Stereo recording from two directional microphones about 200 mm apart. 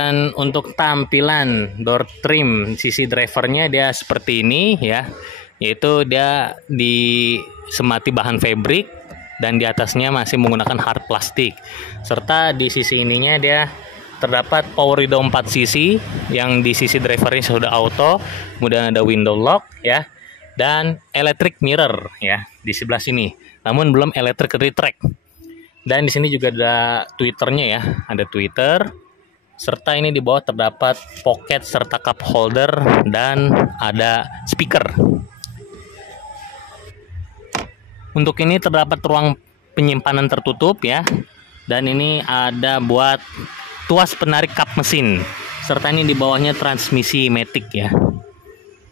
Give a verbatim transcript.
Dan untuk tampilan door trim sisi drivernya dia seperti ini ya, yaitu dia disemati bahan fabric dan di atasnya masih menggunakan hard plastik. Serta di sisi ininya dia terdapat power window empat sisi yang di sisi drivernya sudah auto, kemudian ada window lock ya, dan electric mirror ya di sebelah sini. Namun belum electric retract. Dan di sini juga ada tweeternya ya, ada tweeter. Serta ini di bawah terdapat pocket serta cup holder dan ada speaker. Untuk ini terdapat ruang penyimpanan tertutup ya. Dan ini ada buat tuas penarik kap mesin. Serta ini di bawahnya transmisi matic ya.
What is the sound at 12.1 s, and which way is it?
Speech, 25° left (ahead or behind).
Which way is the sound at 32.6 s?
45° left (ahead or behind).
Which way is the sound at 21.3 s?
40° left (ahead or behind).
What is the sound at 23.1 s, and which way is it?
Speech, 40° left (ahead or behind).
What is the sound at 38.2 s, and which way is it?
A man's voice, 45° left (ahead or behind).